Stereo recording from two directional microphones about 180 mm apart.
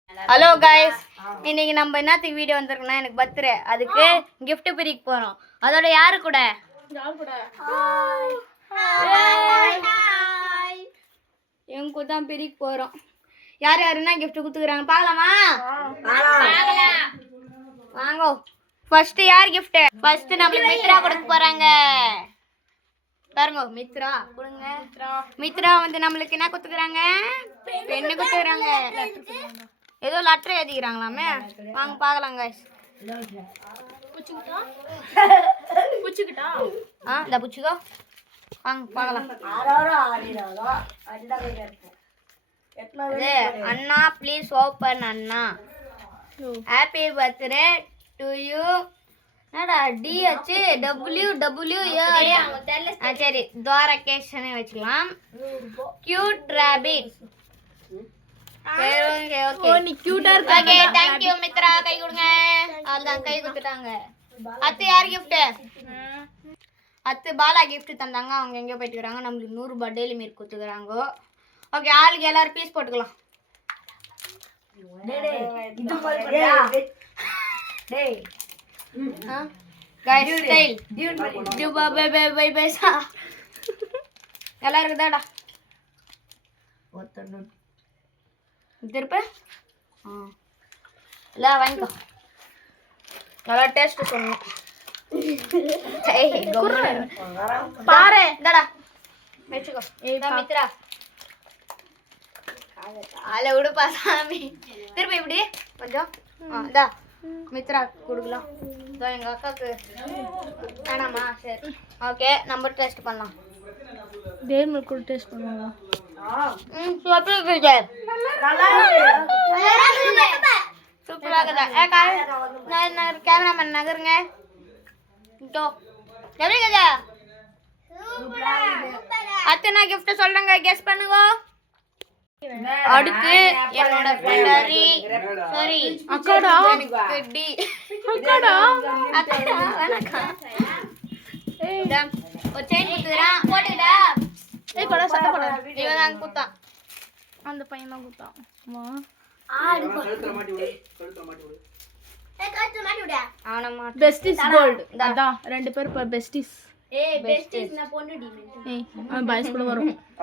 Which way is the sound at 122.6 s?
10° left (ahead or behind).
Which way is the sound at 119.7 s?
Centre (ahead or behind).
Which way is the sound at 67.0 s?
10° left (ahead or behind).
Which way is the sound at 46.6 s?
10° left (ahead or behind).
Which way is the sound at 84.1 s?
30° left (ahead or behind).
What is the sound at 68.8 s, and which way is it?
Speech, 10° left (ahead or behind).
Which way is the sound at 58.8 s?
10° left (ahead or behind).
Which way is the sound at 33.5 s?
60° left (ahead or behind).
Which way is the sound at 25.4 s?
Centre (ahead or behind).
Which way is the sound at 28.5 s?
20° right (ahead or behind).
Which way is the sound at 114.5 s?
10° right (ahead or behind).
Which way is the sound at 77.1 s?
10° left (ahead or behind).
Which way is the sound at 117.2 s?
5° left (ahead or behind).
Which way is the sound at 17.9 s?
10° left (ahead or behind).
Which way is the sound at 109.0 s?
10° left (ahead or behind).